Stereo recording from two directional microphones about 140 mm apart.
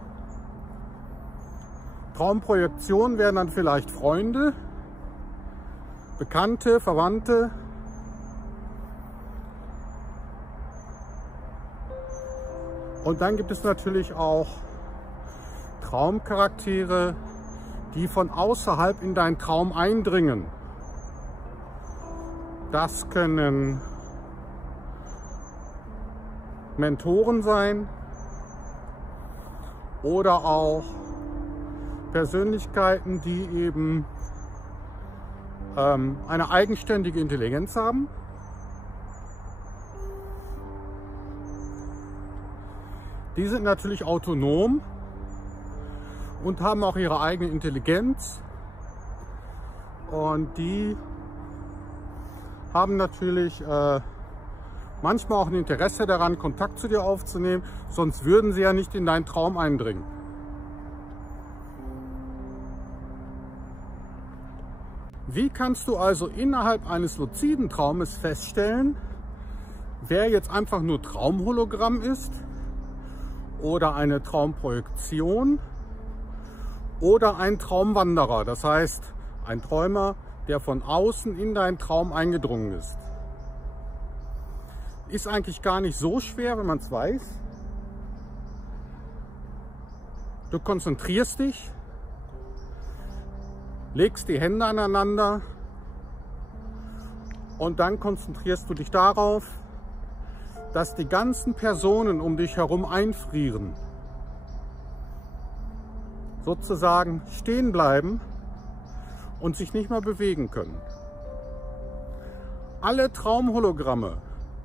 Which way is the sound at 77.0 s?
15° left (ahead or behind).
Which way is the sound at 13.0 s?
20° left (ahead or behind).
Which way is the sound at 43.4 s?
20° left (ahead or behind).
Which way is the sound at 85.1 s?
15° left (ahead or behind).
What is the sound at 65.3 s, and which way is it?
Speech, 15° left (ahead or behind).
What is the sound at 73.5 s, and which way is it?
Speech, 15° left (ahead or behind).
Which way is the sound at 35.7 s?
15° left (ahead or behind).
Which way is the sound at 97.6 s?
15° left (ahead or behind).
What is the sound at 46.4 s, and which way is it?
Speech, 20° left (ahead or behind).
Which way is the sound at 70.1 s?
15° left (ahead or behind).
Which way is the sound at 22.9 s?
20° left (ahead or behind).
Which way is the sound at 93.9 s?
15° left (ahead or behind).